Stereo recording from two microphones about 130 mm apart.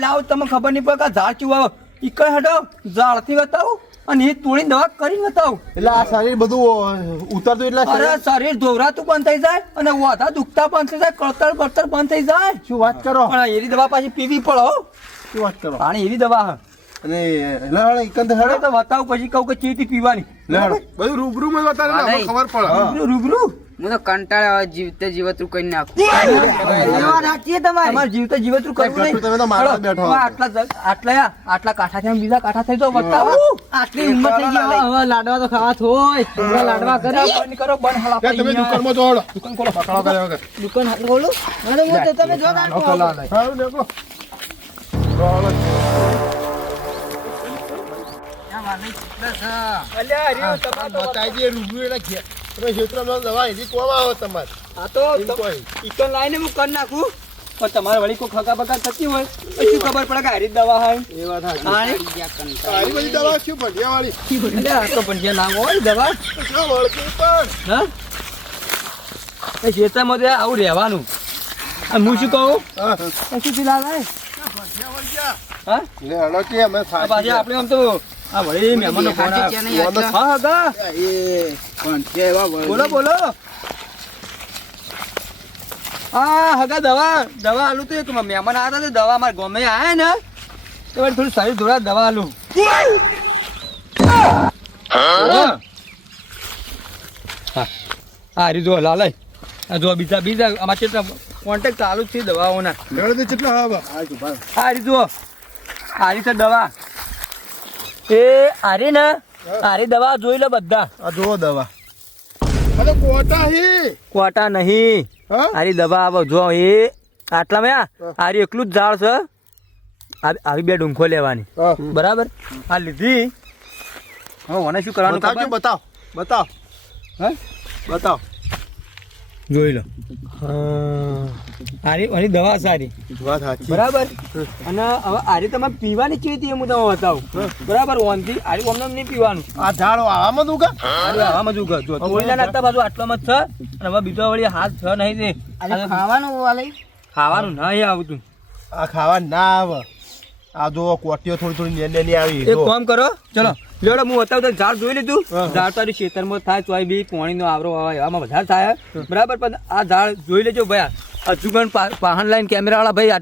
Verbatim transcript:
લાવ તમને ખબર નહીં પડે કે ઝાડ ચુવા ઈ કઈ હડો ઝાડથી બતાવું અને એ તોડીને દવા કરીને બતાવું એટલે આ શરીર બધું ઉતરતું એટલે અરે શરીર ધોવરાતું બંધ થઈ જાય અને વાધા દુખતા બંધ થઈ જાય કળતર બળતર બંધ થઈ જાય શું વાત કરો પણ એવી દવા પાછી પીવી પડે શું વાત કરો પાણી એવી દવા અને લહણ એકંદર હડે તો બતાવું પછી કહું કે ચીટી પીવાની લહણ બધું રૂબરૂ માં બતાવે ને ખબર પડે રૂબરૂ મને કંટાળા જીવતે જીવતરું કરી નાખું તમારે જીવતે જીવતરું કરવું નહીં તમે તો મારા બેઠો આટલા આટલા આટલા કાઠા થયા બીજા કાઠા થઈ તો બતાવો આટલી ઉંમર થઈ ગઈ હવે લાડવા તો ખાવા થોય લાડવા કરે બંધ કરો બંધ હલા તમે દુકાનમાં જોડો દુકાન ખોલો પકડો કરે વગર દુકાન હાથ ખોલો અરે હું તો તમે જો નાખો સારું દેખો બોલો યા વાલી પ્લસ અલ્યા અરે તમારો બતાઈ દે રૂબરૂ એના ઘે તમે ક્ષેત્રમાં દવા એની કોમ આવો તમારે આ તો ઈકન લાઈને હું કરી નાખું પણ તમારે વળી કોઈ ખગા બગા થતી હોય પછી ખબર પડે કે હારી દવા હોય એ વાત હારી હારી બધી દવા શું ભંડિયા વાળી એટલે આ તો ભંડિયા નામ હોય દવા શું વળતું પણ હા એ ક્ષેત્રમાં તો આવું રહેવાનું અને હું શું કહું પછી ફિલહાલ હે ભંડિયા વળ્યા હા લે હળો કે અમે પાછી આપણે આમ તો આ વળી મહેમાનો ફોન આવ્યો હા ગા એ કોણ છે એવા બોલો બોલો આ હગા દવા દવા આલું તો એક મહેમાન આવ્યા હતા દવા અમારે ગમે આયા ને તો થોડું સારી થોડા દવા આલું હા હા રી જો લાલ જો બીજા બીજા અમારે કેટલા કોન્ટેક્ટ ચાલુ જ છે દવાઓના કેટલા હા રી જો સારી છે દવા એ આરી ને આરી દવા જોઈ લો બધા આ જો દવા અરે કોટા હી કોટા નહીં આરી દવા આવો જો એ આટલા મે આરી એકલું જ ઝાડ છે આવી બે ડુંખો લેવાની બરાબર આ લીધી હવે મને શું કરવાનું બતાવ બતાવ બતાવ હે બતાવ જોઈ લો હા આરી આરી દવા સારી વાત સાચી બરાબર અને હવે આરી તમે પીવાની છે તે હું તમને બતાવું બરાબર ઓનથી આરી ઓમને નહીં પીવાનું આ ઝાડ આવામાં જ ઉગા આરી આવામાં જ ઉગા જો ઓઈલા નાખતા બાજુ આટલામાં જ છે અને હવે બીજો વળી હાથ છે નહીં તે આ ખાવાનું વાલી ખાવાનું નહીં આવતું આ ખાવા ના આવે આ જો કોટીઓ થોડી થોડી નેની આવી એક કામ કરો ચલો લેડો હું બતાવું તો ઝાડ જોઈ લીધું ઝાડ તારી ખેતરમાં થાય ચોય બી પાણીનો આવરો આવે એવામાં વધારે થાય બરાબર પણ આ ઝાડ જોઈ લેજો ભાઈ હજુ પણ પાહણ લાઈન કેમેરા વાળા ભાઈ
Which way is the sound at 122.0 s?
35° left (ahead or behind).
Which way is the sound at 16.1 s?
25° right (ahead or behind).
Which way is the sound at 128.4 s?
15° right (ahead or behind).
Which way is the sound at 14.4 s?
30° right (ahead or behind).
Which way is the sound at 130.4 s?
10° left (ahead or behind).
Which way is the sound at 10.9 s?
35° right (ahead or behind).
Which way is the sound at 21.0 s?
15° right (ahead or behind).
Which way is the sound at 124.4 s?
20° left (ahead or behind).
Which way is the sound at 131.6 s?
90° left.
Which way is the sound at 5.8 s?
35° left (ahead or behind).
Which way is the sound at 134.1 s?
5° left (ahead or behind).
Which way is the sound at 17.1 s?
30° left (ahead or behind).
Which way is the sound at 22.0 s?
15° left (ahead or behind).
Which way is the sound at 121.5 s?
55° left (ahead or behind).